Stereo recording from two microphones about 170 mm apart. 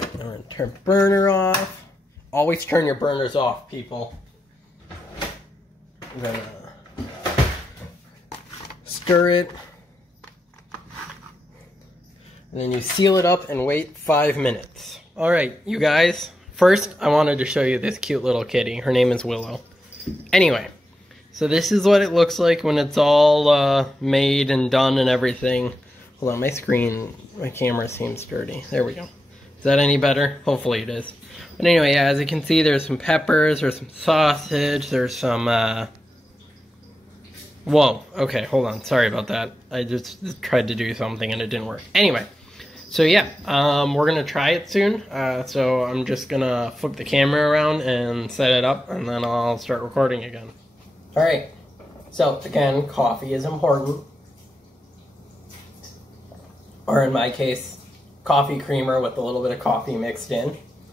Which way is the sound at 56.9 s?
Centre (ahead or behind).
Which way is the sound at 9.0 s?
25° left (ahead or behind).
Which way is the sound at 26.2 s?
15° left (ahead or behind).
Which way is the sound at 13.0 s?
20° left (ahead or behind).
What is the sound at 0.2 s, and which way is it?
Speech, 25° left (ahead or behind).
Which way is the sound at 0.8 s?
15° left (ahead or behind).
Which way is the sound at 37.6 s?
Centre (ahead or behind).